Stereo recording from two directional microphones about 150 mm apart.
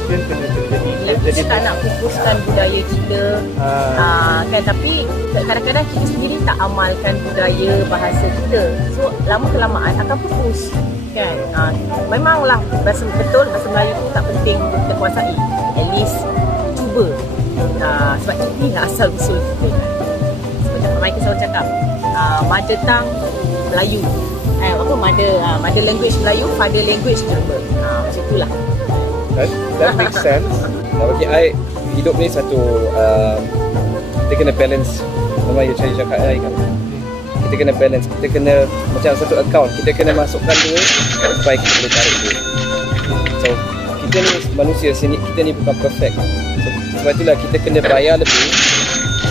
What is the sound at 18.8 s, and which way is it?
Speech, 20° left (ahead or behind).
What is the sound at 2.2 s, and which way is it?
Speech, 20° left (ahead or behind).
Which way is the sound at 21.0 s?
20° left (ahead or behind).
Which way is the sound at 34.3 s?
5° left (ahead or behind).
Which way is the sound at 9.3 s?
20° left (ahead or behind).